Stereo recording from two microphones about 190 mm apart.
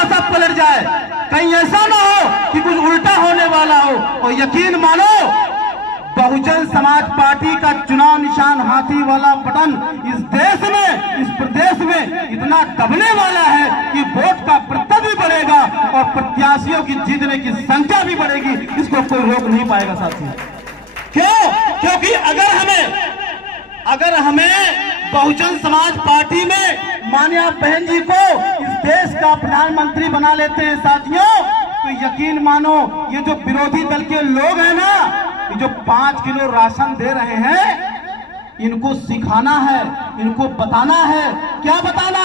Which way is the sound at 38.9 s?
70° right (ahead or behind).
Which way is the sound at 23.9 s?
45° right (ahead or behind).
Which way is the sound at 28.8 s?
70° right (ahead or behind).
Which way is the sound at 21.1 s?
55° right (ahead or behind).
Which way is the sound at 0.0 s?
65° right (ahead or behind).